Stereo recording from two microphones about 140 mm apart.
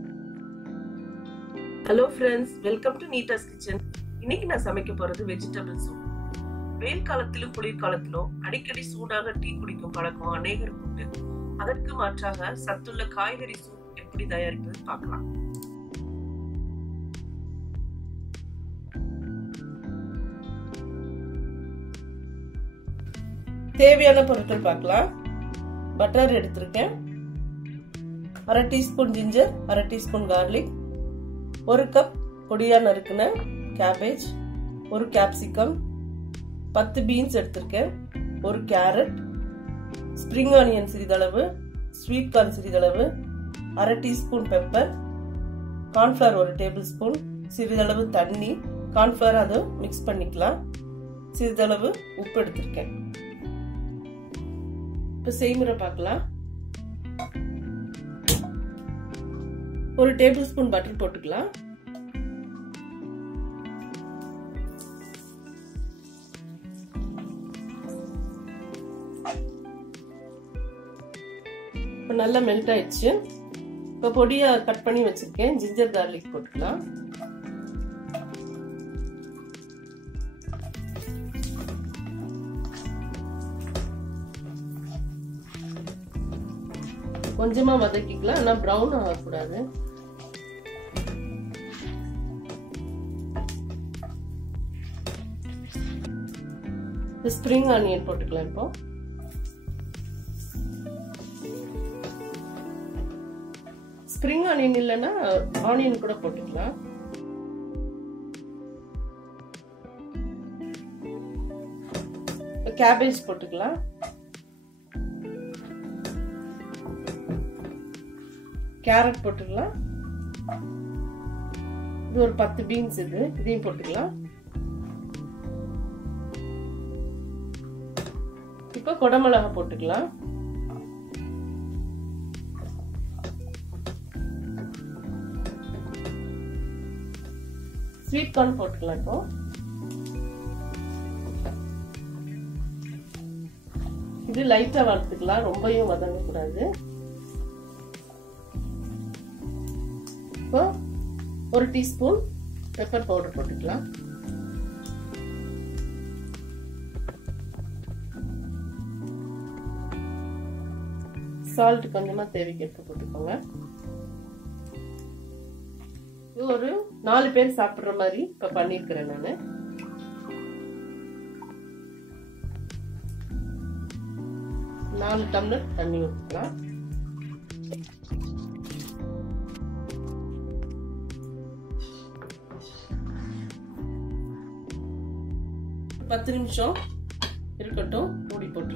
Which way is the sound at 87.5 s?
45° right (ahead or behind).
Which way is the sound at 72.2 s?
50° right (ahead or behind).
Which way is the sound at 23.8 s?
60° right (ahead or behind).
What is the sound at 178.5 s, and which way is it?
Music, 5° left (ahead or behind).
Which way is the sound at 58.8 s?
Centre (ahead or behind).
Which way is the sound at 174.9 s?
50° right (ahead or behind).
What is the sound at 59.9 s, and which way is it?
A woman's voice, 55° right (ahead or behind).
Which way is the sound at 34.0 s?
45° right (ahead or behind).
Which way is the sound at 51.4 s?
60° right (ahead or behind).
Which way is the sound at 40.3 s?
45° right (ahead or behind).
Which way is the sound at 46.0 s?
50° right (ahead or behind).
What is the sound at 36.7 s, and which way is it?
Speech, 45° right (ahead or behind).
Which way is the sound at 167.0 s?
35° right (ahead or behind).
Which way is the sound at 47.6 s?
55° right (ahead or behind).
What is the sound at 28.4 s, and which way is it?
Speech, 50° right (ahead or behind).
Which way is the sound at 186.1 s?
55° right (ahead or behind).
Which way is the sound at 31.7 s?
45° right (ahead or behind).